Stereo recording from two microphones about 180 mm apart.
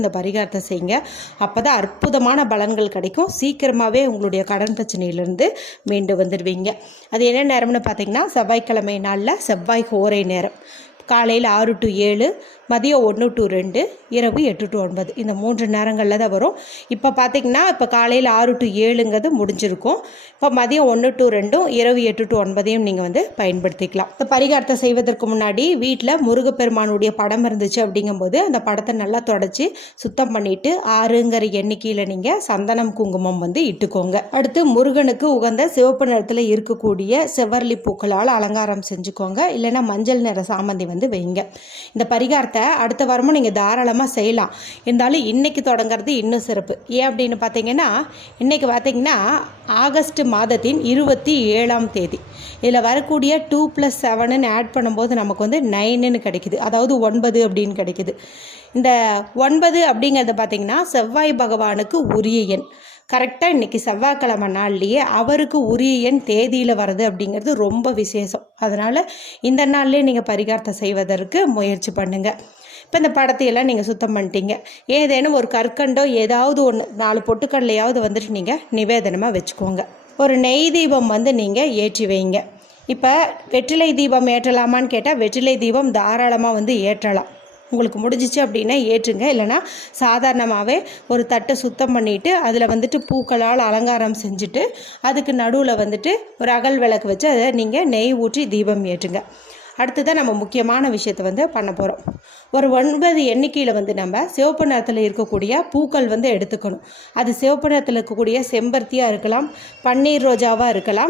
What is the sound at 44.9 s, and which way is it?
A woman's voice, 35° left (ahead or behind).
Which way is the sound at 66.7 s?
35° left (ahead or behind).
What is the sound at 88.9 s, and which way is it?
A woman's voice, 35° left (ahead or behind).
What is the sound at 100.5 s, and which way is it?
A woman's voice, 30° left (ahead or behind).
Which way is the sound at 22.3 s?
35° left (ahead or behind).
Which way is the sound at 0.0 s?
30° left (ahead or behind).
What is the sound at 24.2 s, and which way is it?
A woman's voice, 20° left (ahead or behind).